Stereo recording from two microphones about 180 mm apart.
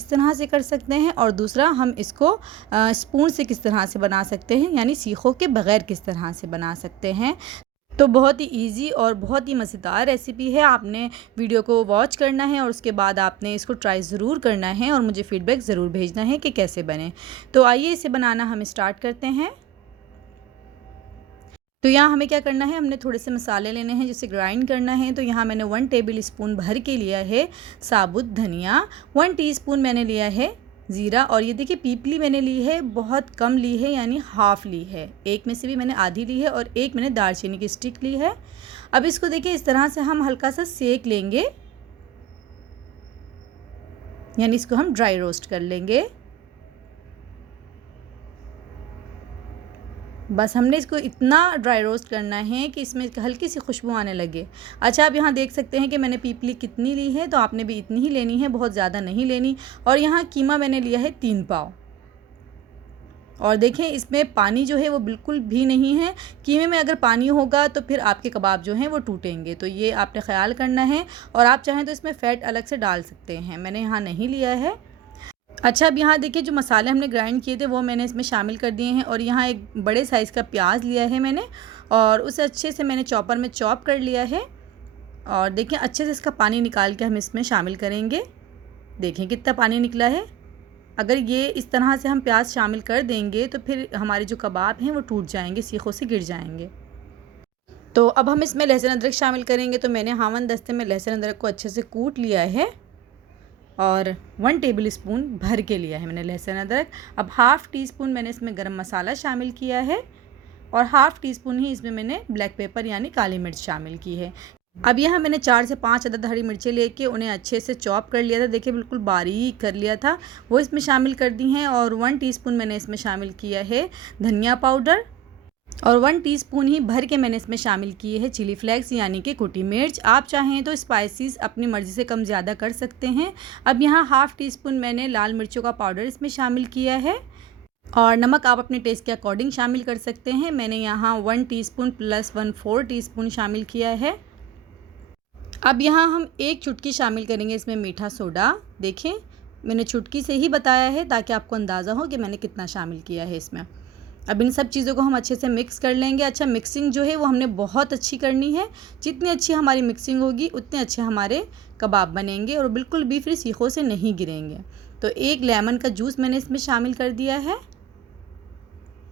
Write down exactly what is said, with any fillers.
किस तरह से कर सकते हैं और दूसरा हम इसको स्पून से किस तरह से बना सकते हैं, यानी सीखों के बग़ैर किस तरह से बना सकते हैं। तो बहुत ही इजी और बहुत ही मज़ेदार रेसिपी है। आपने वीडियो को वॉच करना है और उसके बाद आपने इसको ट्राई ज़रूर करना है और मुझे फ़ीडबैक ज़रूर भेजना है कि कैसे बने। तो आइए इसे बनाना हम स्टार्ट करते हैं। तो यहाँ हमें क्या करना है, हमने थोड़े से मसाले लेने हैं जिसे ग्राइंड करना है। तो यहाँ मैंने वन टेबल स्पून भर के लिया है साबुत धनिया, वन टीस्पून मैंने लिया है ज़ीरा, और ये देखिए पीपली मैंने ली है, बहुत कम ली है यानी हाफ़ ली है, एक में से भी मैंने आधी ली है, और एक मैंने दालचीनी की स्टिक ली है। अब इसको देखिए इस तरह से हम हल्का सा सेक लेंगे, यानी इसको हम ड्राई रोस्ट कर लेंगे। बस हमने इसको इतना ड्राई रोस्ट करना है कि इसमें हल्की सी खुशबू आने लगे। अच्छा, आप यहाँ देख सकते हैं कि मैंने पीपली कितनी ली है, तो आपने भी इतनी ही लेनी है, बहुत ज़्यादा नहीं लेनी। और यहाँ कीमा मैंने लिया है तीन पाव, और देखें इसमें पानी जो है वो बिल्कुल भी नहीं है। कीमे में अगर पानी होगा तो फिर आपके कबाब जो हैं वो टूटेंगे, तो ये आपने ख्याल करना है। और आप चाहें तो इसमें फ़ैट अलग से डाल सकते हैं, मैंने यहाँ नहीं लिया है। अच्छा, अब यहाँ देखिए जो मसाले हमने ग्राइंड किए थे वो मैंने इसमें शामिल कर दिए हैं, और यहाँ एक बड़े साइज़ का प्याज लिया है मैंने, और उसे अच्छे से मैंने चॉपर में चॉप कर लिया है। और देखें अच्छे से इसका पानी निकाल के हम इसमें शामिल करेंगे। देखें कितना पानी निकला है। अगर ये इस तरह से हम प्याज शामिल कर देंगे तो फिर हमारे जो कबाब हैं वो टूट जाएंगे, सीखों से गिर जाएंगे। तो अब हम इसमें लहसुन अदरक शामिल करेंगे। तो मैंने हावन दस्ते में लहसुन अदरक को अच्छे से कूट लिया है, और वन टेबल स्पून भर के लिया है मैंने लहसुन अदरक। अब हाफ़ टी स्पून मैंने इसमें गरम मसाला शामिल किया है, और हाफ़ टी स्पून ही इसमें मैंने ब्लैक पेपर यानी काली मिर्च शामिल की है। अब यहाँ मैंने चार से पाँच अदद हरी मिर्चें लेके उन्हें अच्छे से चॉप कर लिया था, देखिए बिल्कुल बारीक कर लिया था, वो इसमें शामिल कर दी हैं। और वन टीस्पून मैंने इसमें शामिल किया है धनिया पाउडर, और वन टीस्पून ही भर के मैंने इसमें शामिल किए हैं चिली फ्लेक्स यानी कि कुटी मिर्च। आप चाहें तो स्पाइसेस अपनी मर्ज़ी से कम ज़्यादा कर सकते हैं। अब यहाँ हाफ़ टी स्पून मैंने लाल मिर्चों का पाउडर इसमें शामिल किया है, और नमक आप अपने टेस्ट के अकॉर्डिंग शामिल कर सकते हैं। मैंने यहाँ one teaspoon plus one four teaspoon शामिल किया है। अब यहाँ हम एक चुटकी शामिल करेंगे इसमें मीठा सोडा। देखें मैंने चुटकी से ही बताया है ताकि आपको अंदाज़ा हो कि मैंने कितना शामिल किया है इसमें। अब इन सब चीज़ों को हम अच्छे से मिक्स कर लेंगे। अच्छा, मिक्सिंग जो है वो हमने बहुत अच्छी करनी है, जितनी अच्छी हमारी मिक्सिंग होगी उतने अच्छे हमारे कबाब बनेंगे, और बिल्कुल भी फिर सीखों से नहीं गिरेंगे। तो एक लेमन का जूस मैंने इसमें शामिल कर दिया है,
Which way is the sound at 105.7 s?
20° right (ahead or behind).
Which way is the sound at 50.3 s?
25° right (ahead or behind).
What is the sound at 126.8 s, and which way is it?
Speech, 30° right (ahead or behind).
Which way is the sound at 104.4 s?
20° right (ahead or behind).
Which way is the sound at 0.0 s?
25° right (ahead or behind).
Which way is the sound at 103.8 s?
30° right (ahead or behind).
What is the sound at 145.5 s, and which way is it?
Speech, 30° right (ahead or behind).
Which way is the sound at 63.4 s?
25° right (ahead or behind).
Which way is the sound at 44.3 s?
30° right (ahead or behind).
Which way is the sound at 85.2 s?
25° right (ahead or behind).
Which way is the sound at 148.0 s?
25° right (ahead or behind).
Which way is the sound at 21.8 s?
35° right (ahead or behind).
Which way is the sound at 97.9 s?
35° right (ahead or behind).